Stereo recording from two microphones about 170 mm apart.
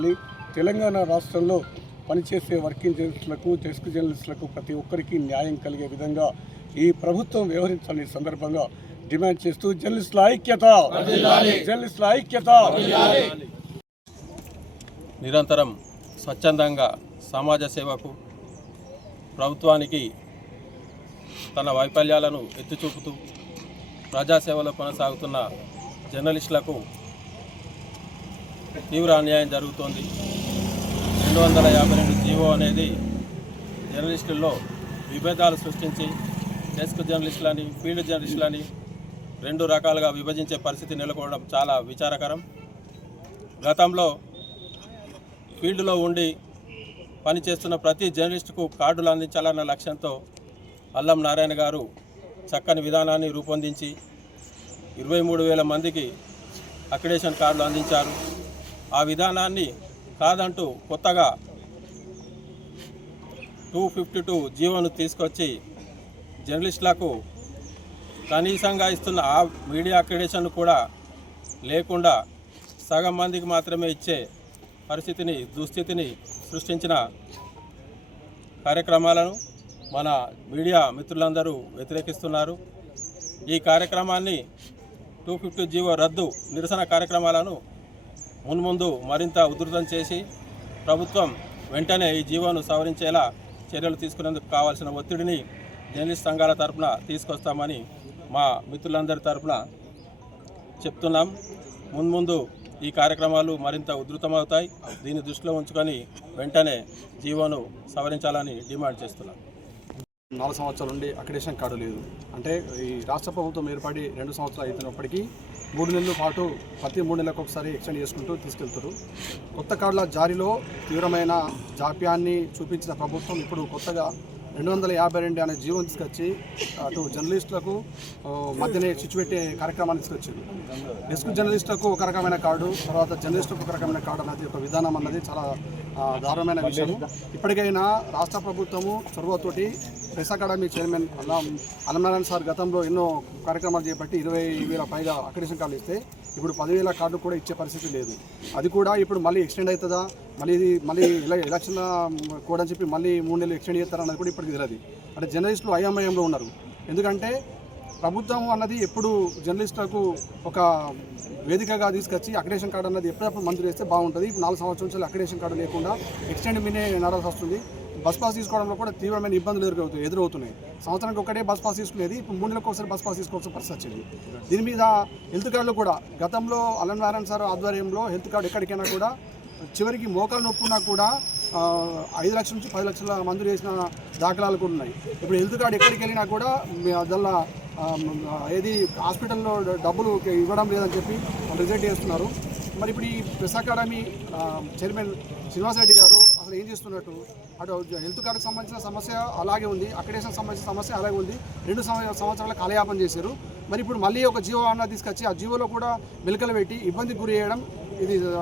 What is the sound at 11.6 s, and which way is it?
Speech, 20° left (ahead or behind).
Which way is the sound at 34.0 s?
10° left (ahead or behind).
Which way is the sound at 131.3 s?
15° left (ahead or behind).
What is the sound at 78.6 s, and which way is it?
A man's voice, 15° left (ahead or behind).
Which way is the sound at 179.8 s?
15° left (ahead or behind).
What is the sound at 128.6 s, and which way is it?
A man's voice, 10° left (ahead or behind).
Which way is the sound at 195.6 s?
15° left (ahead or behind).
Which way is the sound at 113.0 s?
10° left (ahead or behind).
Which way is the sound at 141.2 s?
5° left (ahead or behind).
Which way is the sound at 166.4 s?
15° left (ahead or behind).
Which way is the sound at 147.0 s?
15° left (ahead or behind).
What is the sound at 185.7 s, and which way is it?
A man's voice, 40° left (ahead or behind).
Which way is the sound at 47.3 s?
15° left (ahead or behind).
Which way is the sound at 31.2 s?
30° left (ahead or behind).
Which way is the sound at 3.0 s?
20° left (ahead or behind).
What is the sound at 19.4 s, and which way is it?
Speech, 10° left (ahead or behind).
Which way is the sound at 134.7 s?
15° left (ahead or behind).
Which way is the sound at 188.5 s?
15° left (ahead or behind).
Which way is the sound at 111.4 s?
40° left (ahead or behind).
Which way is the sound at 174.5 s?
15° left (ahead or behind).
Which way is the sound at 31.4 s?
10° left (ahead or behind).